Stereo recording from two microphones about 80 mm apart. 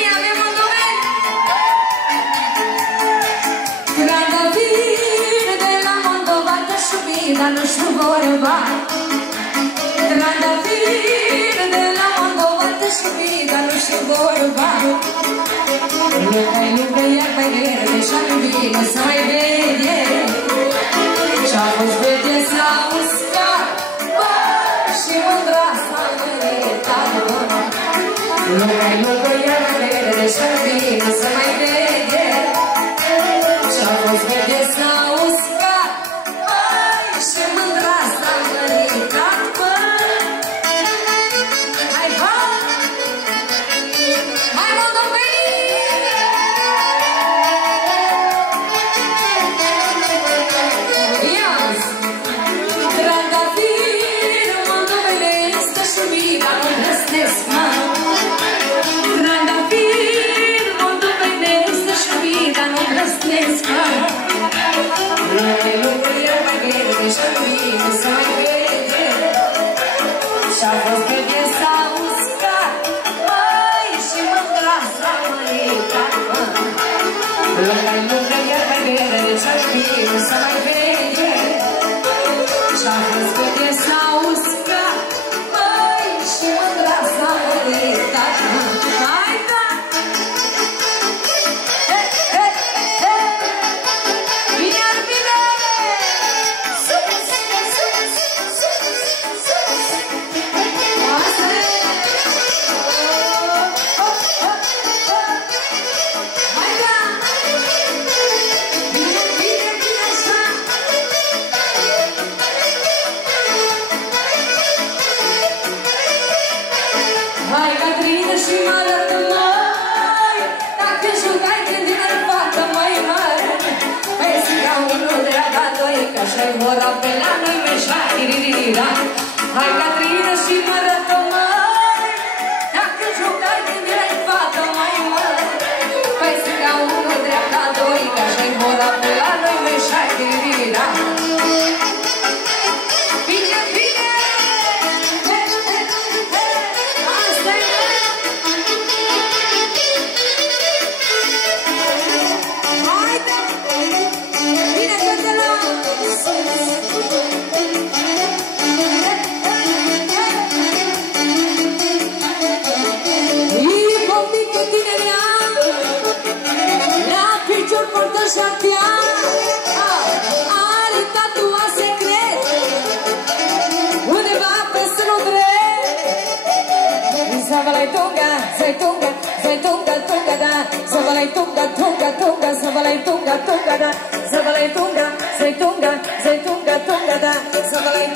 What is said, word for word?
Nu știu vorba Trandafir de la Moldova și vida nu știu vorba Lumea iubă iar mai verde și-a iubit să mai vede Și-a fost vede s-a uscat și mândra s-a măritat Lumea iubă iar mai verde și-a iubit să mai vede Și-a fost vede s-a uscat și mândra s-a măritat, bă! Hai, bă! Hai, moldovenii! Ia-ți! Trandafir, moldovenii, stă și vida, nu răstesc, mă! Trandafir, moldovenii, stă și vida, nu răstesc, mă! Și-a iubit să mai vede Și-a fost vede s-a uscat Măi, și mândra s-a măritat Lumea iubă iar mai vede Și-a iubit să mai vede Și-a fost vede s-a uscat Măi, și mândra s-a măritat Hai, da! Hai, Catrina și mă arătă, măi Dacă jucai când tânăr fată, măi, măi Păi să iau unul de la da doi Că așa-i vor apela noi meșa Tiririra Hai, Catrina și mă arătă, măi Dacă jucai când tânăr fată, măi, măi Păi să iau unul de la da doi Că așa-i vor apela noi meșa Tiririra Are tatuat secret undeva pe sânul drept Să vă lai tunga, să-i tunga, să-i tunga, tunga, da Să vă lai tunga, tunga, tunga, să vă lai tunga, tunga, da Să vă lai tunga, să-i tunga, să-i tunga, tunga, da Să vă lai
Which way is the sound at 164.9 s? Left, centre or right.
Left.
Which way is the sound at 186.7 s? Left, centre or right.
Left.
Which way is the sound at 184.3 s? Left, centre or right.
Left.